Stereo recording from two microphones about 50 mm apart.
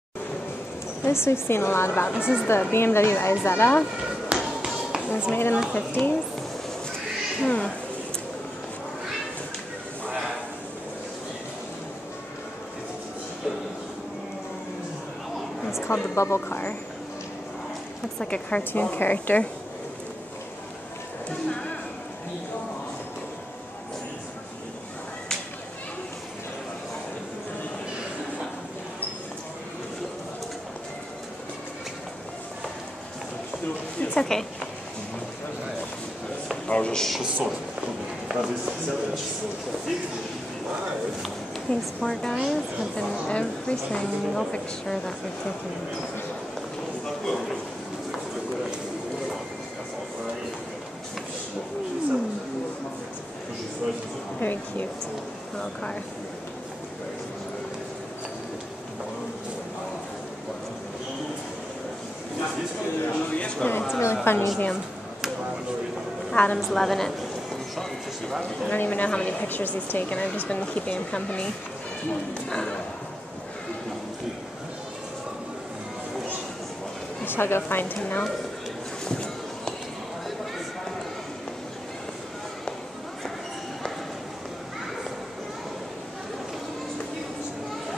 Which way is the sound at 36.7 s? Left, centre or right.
Left.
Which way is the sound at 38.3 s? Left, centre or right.
Centre.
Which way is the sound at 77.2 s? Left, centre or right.
Left.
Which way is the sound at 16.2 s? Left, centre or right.
Left.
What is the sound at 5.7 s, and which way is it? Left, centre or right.
Speech, left.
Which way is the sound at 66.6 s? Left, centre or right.
Centre.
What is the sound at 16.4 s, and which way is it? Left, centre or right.
Speech, left.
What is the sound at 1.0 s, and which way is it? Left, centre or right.
Speech, left.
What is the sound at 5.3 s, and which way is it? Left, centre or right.
Speech, left.